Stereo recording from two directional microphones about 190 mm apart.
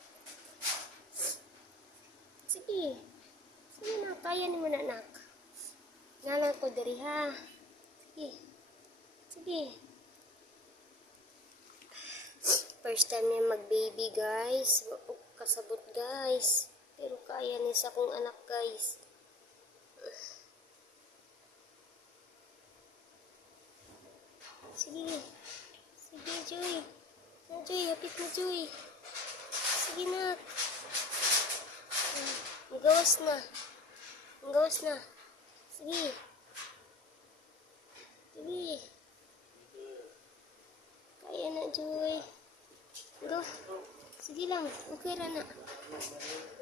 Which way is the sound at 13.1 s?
5° right (ahead or behind).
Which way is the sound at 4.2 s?
10° right (ahead or behind).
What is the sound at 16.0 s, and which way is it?
A woman's voice, 5° left (ahead or behind).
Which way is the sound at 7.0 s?
5° right (ahead or behind).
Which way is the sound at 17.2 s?
20° left (ahead or behind).